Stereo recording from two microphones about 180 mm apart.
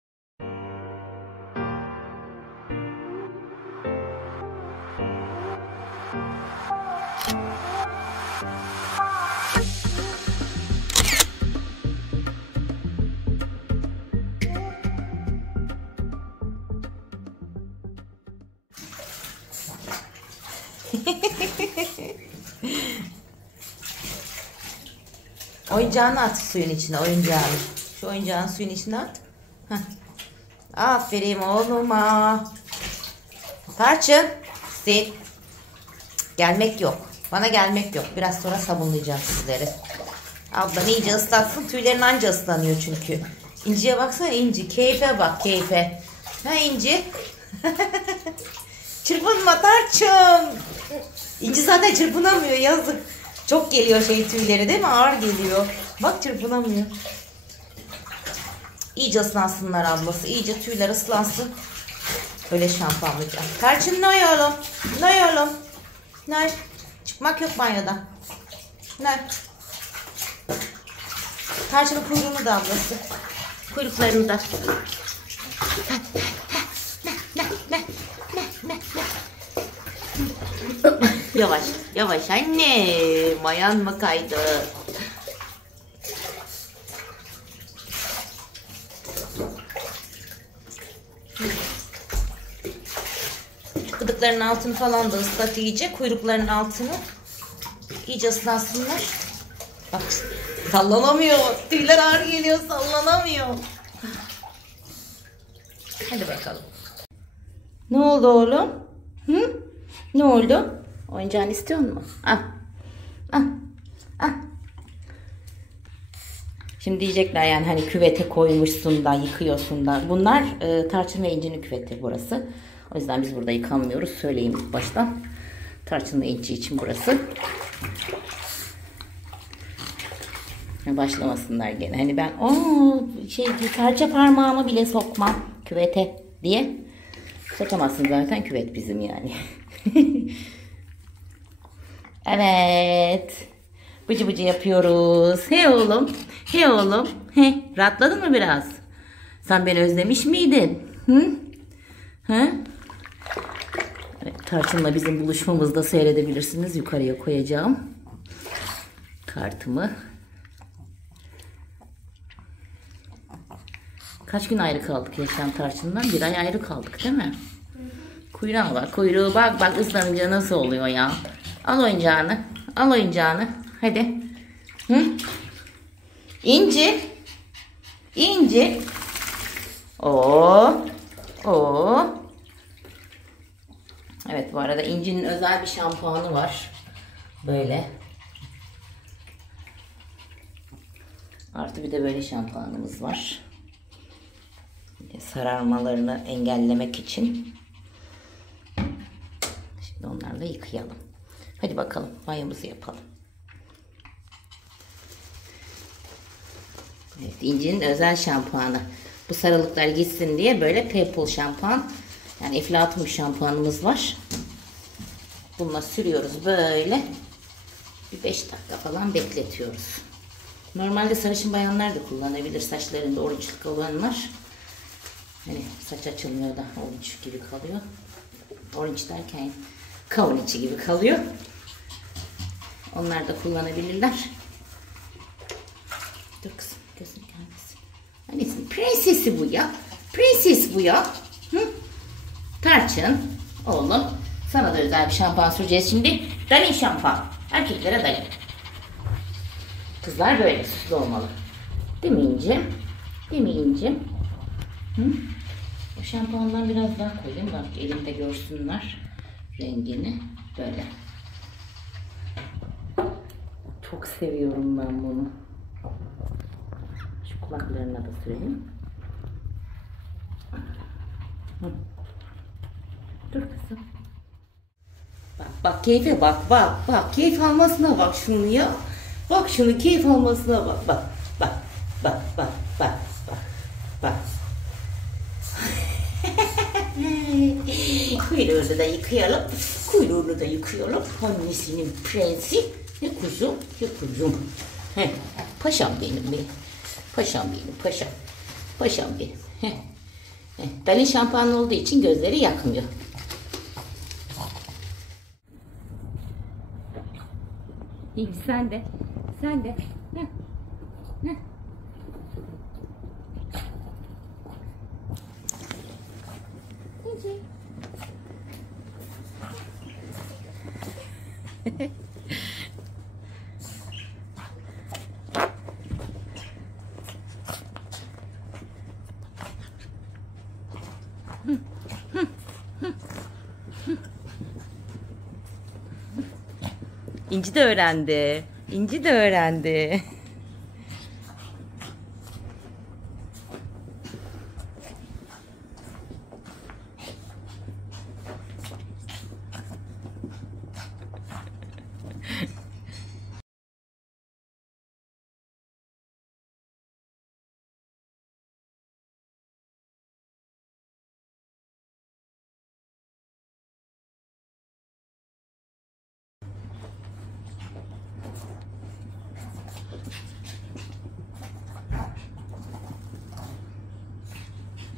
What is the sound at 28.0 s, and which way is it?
A woman's voice, 10° left (ahead or behind).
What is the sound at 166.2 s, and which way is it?
Speech, centre (ahead or behind).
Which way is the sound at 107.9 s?
Centre (ahead or behind).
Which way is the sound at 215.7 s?
20° left (ahead or behind).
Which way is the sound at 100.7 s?
5° left (ahead or behind).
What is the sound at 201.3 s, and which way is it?
Speech, 5° right (ahead or behind).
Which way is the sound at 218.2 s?
35° left (ahead or behind).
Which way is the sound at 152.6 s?
Centre (ahead or behind).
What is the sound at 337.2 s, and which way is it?
A woman's voice, centre (ahead or behind).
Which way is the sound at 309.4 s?
45° right (ahead or behind).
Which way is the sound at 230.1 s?
55° left (ahead or behind).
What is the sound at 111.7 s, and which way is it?
A woman's voice, 15° right (ahead or behind).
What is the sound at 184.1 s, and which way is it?
Speech, 10° left (ahead or behind).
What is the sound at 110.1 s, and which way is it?
A woman's voice, centre (ahead or behind).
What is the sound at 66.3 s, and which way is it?
A woman's voice, 10° left (ahead or behind).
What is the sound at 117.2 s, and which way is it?
Speech, 5° left (ahead or behind).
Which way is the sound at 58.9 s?
10° left (ahead or behind).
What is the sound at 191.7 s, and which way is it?
Speech, 25° right (ahead or behind).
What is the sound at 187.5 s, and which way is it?
Speech, 35° left (ahead or behind).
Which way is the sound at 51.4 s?
15° left (ahead or behind).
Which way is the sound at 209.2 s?
40° left (ahead or behind).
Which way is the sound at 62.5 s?
10° left (ahead or behind).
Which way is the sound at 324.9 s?
5° right (ahead or behind).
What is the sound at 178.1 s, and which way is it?
A woman's voice, 5° left (ahead or behind).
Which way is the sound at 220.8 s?
45° left (ahead or behind).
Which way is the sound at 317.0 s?
45° left (ahead or behind).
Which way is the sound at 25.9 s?
10° left (ahead or behind).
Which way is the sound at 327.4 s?
20° left (ahead or behind).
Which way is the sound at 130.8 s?
5° right (ahead or behind).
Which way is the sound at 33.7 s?
5° left (ahead or behind).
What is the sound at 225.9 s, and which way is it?
Speech, 55° left (ahead or behind).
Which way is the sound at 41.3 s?
5° left (ahead or behind).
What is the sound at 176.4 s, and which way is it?
Speech, centre (ahead or behind).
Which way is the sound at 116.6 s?
5° left (ahead or behind).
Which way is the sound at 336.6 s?
25° right (ahead or behind).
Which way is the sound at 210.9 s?
45° left (ahead or behind).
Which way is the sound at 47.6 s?
15° left (ahead or behind).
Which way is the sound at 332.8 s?
Centre (ahead or behind).